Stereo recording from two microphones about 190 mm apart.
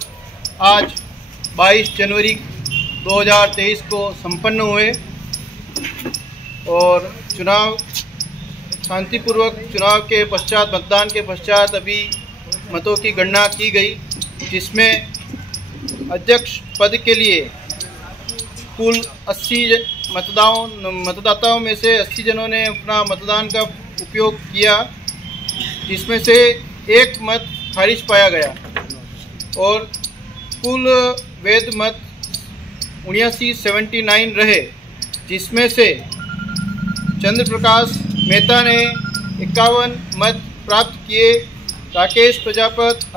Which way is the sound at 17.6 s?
20° left (ahead or behind).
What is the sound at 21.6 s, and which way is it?
Speech, centre (ahead or behind).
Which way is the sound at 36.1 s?
20° left (ahead or behind).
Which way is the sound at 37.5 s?
Centre (ahead or behind).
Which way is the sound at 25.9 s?
5° left (ahead or behind).